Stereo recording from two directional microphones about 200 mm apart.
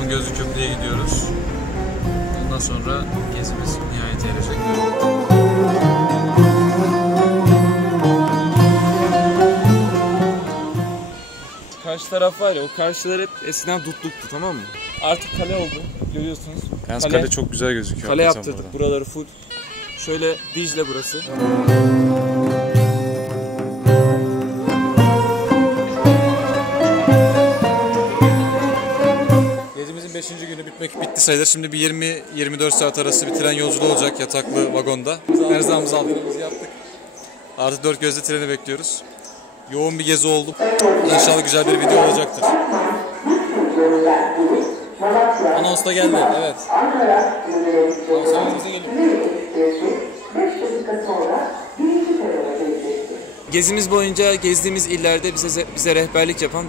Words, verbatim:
Gözlü Köprü'ye gidiyoruz. Ondan sonra gezimiz nihayete erecek. Karşı taraf var ya, o karşılar hep eskiden dutluktu, tamam mı? Artık kale oldu, görüyorsunuz. Yalnız kale, kale çok güzel gözüküyor. Kale yaptırdık burada. Buraları full. Şöyle Dicle burası. Gezimizin beşinci günü bitmek bitti sayılır. Şimdi bir yirmi yirmi dört saat arası bir tren yolculuğu olacak yataklı vagonda. Erzağımızı aldık. Yaptık. Artık dört gözle treni bekliyoruz. Yoğun bir gezi oldu. İnşallah güzel bir video olacaktır. Anons da geldi, evet. Anonslarımıza gelin. Gezimiz boyunca gezdiğimiz illerde bize bize rehberlik yapan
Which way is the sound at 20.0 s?
30° left (ahead or behind).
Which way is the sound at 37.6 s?
50° left (ahead or behind).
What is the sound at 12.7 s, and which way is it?
Speech, 45° left (ahead or behind).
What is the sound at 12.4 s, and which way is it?
Speech, 25° left (ahead or behind).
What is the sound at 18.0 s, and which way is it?
Speech, 40° left (ahead or behind).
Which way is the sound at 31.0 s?
45° left (ahead or behind).